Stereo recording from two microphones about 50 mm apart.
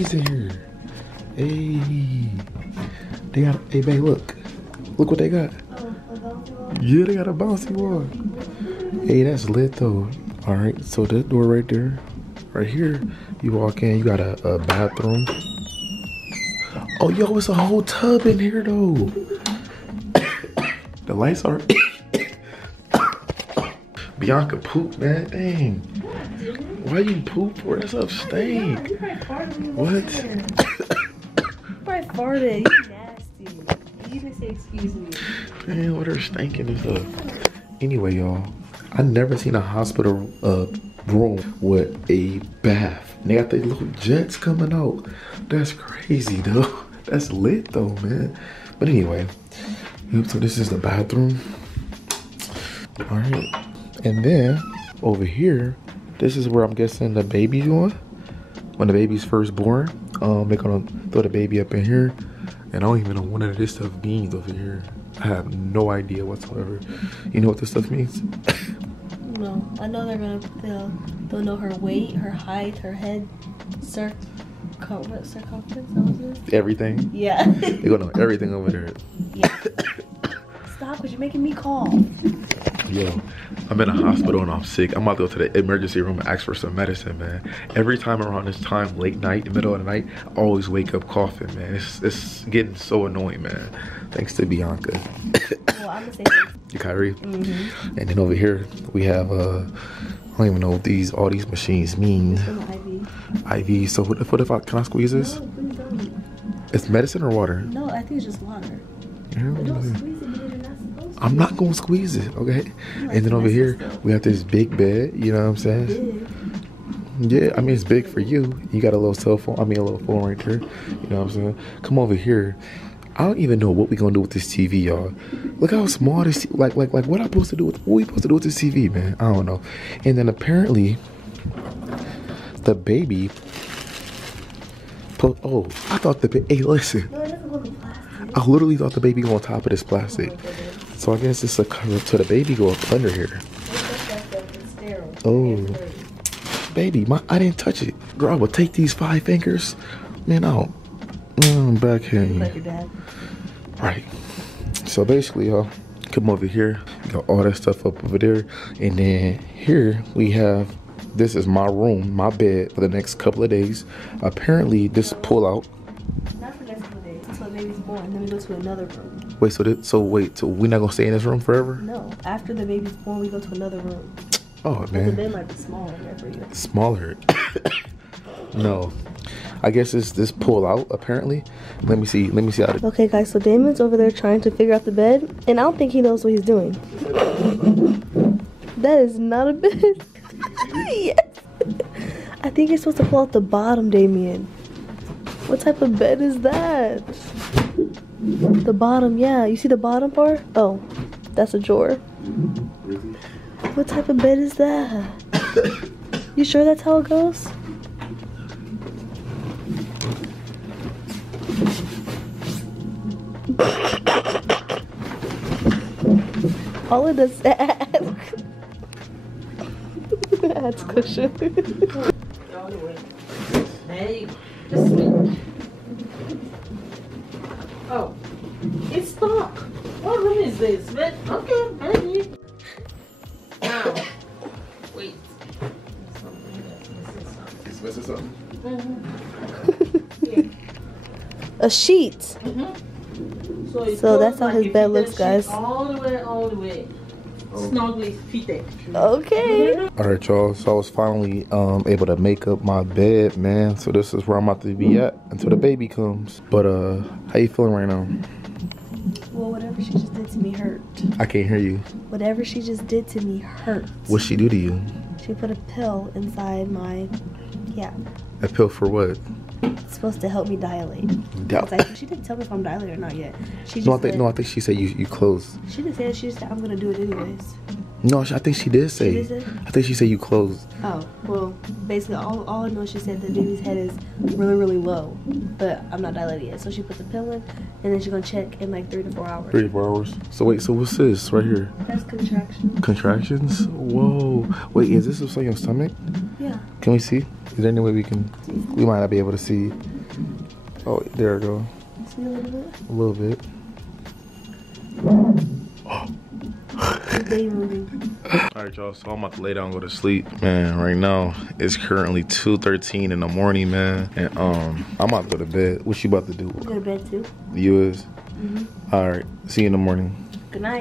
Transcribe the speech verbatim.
He's in here. Hey, they got. Hey, babe, look, look what they got. Yeah, they got a bouncy wall. Hey, that's lit though. All right, so that door right there, right here, you walk in, you got a, a bathroom. Oh, yo, it's a whole tub in here though. The lights are. Bianca poop, man. Dang. Why you poop for? That's a stink. You probably what? You probably farted. You nasty. You even say excuse me. Man, what are stinking and stuff. Anyway, y'all, I never seen a hospital uh, room with a bath. And they got these little jets coming out. That's crazy, though. That's lit, though, man. But anyway, so this is the bathroom. All right. And then over here, this is where I'm guessing the baby's going. When the baby's first born, um, they're gonna throw the baby up in here. And I don't even know what this stuff means over here. I have no idea whatsoever. You know what this stuff means? No, I know they're gonna they'll, they'll know her weight, her height, her head circumference. Circumference. Everything. Yeah. They're gonna know everything over there. Yeah. Stop, cause you're making me cough. Yo, I'm in a hospital and I'm sick. I'm about to go to the emergency room and ask for some medicine, man. Every time around this time, late night, the middle of the night, I always wake up coughing, man. It's, it's getting so annoying, man. Thanks to Bianca. Well, I'm the same. You Kyrie. Mm-hmm. And then over here, we have, uh, I don't even know what these, all these machines mean. I V. I V. So what if, what if I, can I squeeze this? No, please don't. It's medicine or water? No, I think it's just water. Yeah, but don't squeeze it. I'm not gonna squeeze it, okay? And then over here, we have this big bed, you know what I'm saying? Yeah, I mean, it's big for you. You got a little cell phone, I mean, a little phone right there, you know what I'm saying? Come over here. I don't even know what we gonna do with this T V, y'all. Look how small this, like, like, like, what I'm supposed to do with, what we supposed to do with this T V, man? I don't know. And then apparently, the baby, put, oh, I thought the, hey, listen. I literally thought the baby go on top of this plastic. So I guess it's a cover to the baby go up under here. Oh, baby, my I didn't touch it. Girl, I would take these five fingers, man, out. Mm, backhand. Like your dad. Right. So basically, y'all, come over here. You got all that stuff up over there, and then here we have. This is my room, my bed for the next couple of days. Apparently, this pull out. Not for the next couple of days. Until the baby's born, and then we go to another room. Wait, so this, so wait, so we're not gonna stay in this room forever? No, after the baby's born, we go to another room. Oh man, the bed might be smaller there for you. Smaller. No. I guess it's this pull out apparently. Let me see. Let me see how to. Okay, guys. So Damon's over there trying to figure out the bed, and I don't think he knows what he's doing. That is not a bed. Yes. I think you're supposed to pull out the bottom, Damien. What type of bed is that? The bottom, yeah. You see the bottom part? Oh, that's a drawer. What type of bed is that? You sure that's how it goes? All of this ass. That's cushion. Hey, just oh, it's stuck. What room is this? But okay, maybe. Now, wait. It's missing something. Mm-hmm. A sheet. Mm-hmm. So, so that's how his bed looks, guys. All the way, all the way. Snugly fitted. Okay. Alright, y'all. So I was finally um, able to make up my bed, man. So this is where I'm about to be at until the baby comes. But uh, how you feeling right now? Well, whatever she just did to me hurt. I can't hear you. Whatever she just did to me hurt. What'd she do to you? She put a pill inside my, yeah. A pill for what? It's supposed to help me dilate. Dil like, she didn't tell me if I'm dilated or not yet. She just no, I think, said, no, I think she said you you closed. She didn't say that. She just said I'm gonna do it anyways. No, I think she did say. She did say? I think she said you closed. Oh well, basically all all I know she said the baby's head is really really low, but I'm not dilated yet. So she put the pill in, and then she's gonna check in like three to four hours. Three to four hours. So wait, so what's this right here? That's contractions. Contractions? Whoa. Wait, is this what's on your stomach? Yeah. Can we see? Is there any way we can? We might not be able to see. Oh, there we go. See a little bit? A little bit. Alright, y'all. So I'm about to lay down and go to sleep. Man, right now, it's currently two thirteen in the morning, man. And um, I'm about to go to bed. What you about to do? Go to bed too. You is? Mm-hmm. Alright. See you in the morning. Good night.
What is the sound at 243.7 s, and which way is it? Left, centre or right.
A woman's voice, centre.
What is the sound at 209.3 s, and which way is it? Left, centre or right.
Vehicle, centre.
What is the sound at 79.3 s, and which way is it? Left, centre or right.
Cough, centre.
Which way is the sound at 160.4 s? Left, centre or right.
Centre.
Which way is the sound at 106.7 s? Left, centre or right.
Centre.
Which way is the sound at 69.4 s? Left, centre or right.
Centre.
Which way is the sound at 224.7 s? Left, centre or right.
Centre.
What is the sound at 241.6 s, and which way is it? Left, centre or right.
A woman's voice, centre.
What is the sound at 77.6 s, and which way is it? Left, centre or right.
Speech, centre.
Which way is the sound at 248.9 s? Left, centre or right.
Centre.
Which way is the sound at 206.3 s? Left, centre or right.
Centre.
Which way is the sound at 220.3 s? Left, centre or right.
Centre.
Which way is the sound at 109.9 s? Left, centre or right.
Centre.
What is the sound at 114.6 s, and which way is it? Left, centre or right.
Speech, centre.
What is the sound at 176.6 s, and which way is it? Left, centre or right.
Speech, centre.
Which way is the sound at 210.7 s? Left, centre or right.
Centre.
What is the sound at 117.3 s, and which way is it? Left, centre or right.
Speech, centre.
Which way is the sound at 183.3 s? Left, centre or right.
Centre.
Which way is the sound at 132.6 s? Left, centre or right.
Centre.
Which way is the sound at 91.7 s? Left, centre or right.
Centre.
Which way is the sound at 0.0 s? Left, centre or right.
Centre.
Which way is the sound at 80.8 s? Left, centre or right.
Centre.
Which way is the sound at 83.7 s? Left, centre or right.
Centre.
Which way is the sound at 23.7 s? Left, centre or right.
Centre.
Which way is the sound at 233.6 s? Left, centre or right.
Centre.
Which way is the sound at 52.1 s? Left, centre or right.
Centre.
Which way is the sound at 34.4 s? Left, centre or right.
Centre.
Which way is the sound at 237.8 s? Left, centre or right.
Centre.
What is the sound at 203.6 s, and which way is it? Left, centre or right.
Speech, centre.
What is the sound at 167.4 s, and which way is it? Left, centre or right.
A woman's voice, centre.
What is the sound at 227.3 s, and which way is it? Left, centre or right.
Vehicle, centre.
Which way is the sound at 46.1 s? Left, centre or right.
Centre.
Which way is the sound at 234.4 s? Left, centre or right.
Centre.